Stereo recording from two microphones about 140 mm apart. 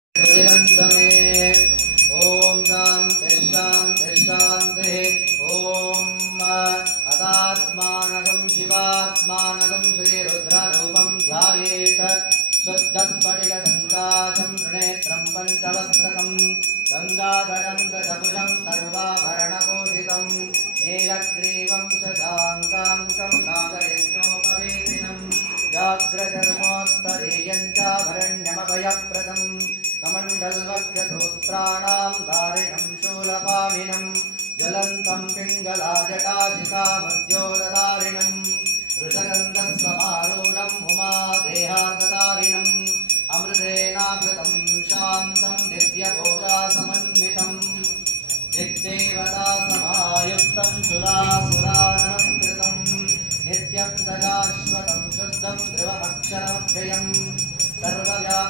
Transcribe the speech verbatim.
ओम शांति शांति शांति। ओम अदात्मानगम शिवात्मानगम श्री रुद्ररूपम ध्यायेत शुद्धस्फटिक संकाशं त्रिनेत्रं पंचवस्त्रकं गंगाधरं दशभुजं सर्वाभरणभूषितं नीलग्रीवं शशाङ्काङ्कं नागयज्ञोपवेदिनं व्याघ्रचर्मोत्तरीयं चाभरण्यमभयप्रदं कमण्डलवक्षसूत्राणां धारिणं शूलपाणिनं ज्वलन्तं पिङ्गलाजटाशिखामुद्योतधारिणं वृषगन्धसमारूढं उमादेहार्दधारिणम् अमृतेनाकृतं शान्तं दिव्यभोगासमन्वितं दिग्देवतासमायुक्तं सुरासुरानमस्कृतं नित्यं च शाश्वतं शुद्धं ध्रुवमक्षरमक्षयं सर्वव्यापि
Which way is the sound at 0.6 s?
40° left (ahead or behind).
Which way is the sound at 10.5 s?
45° left (ahead or behind).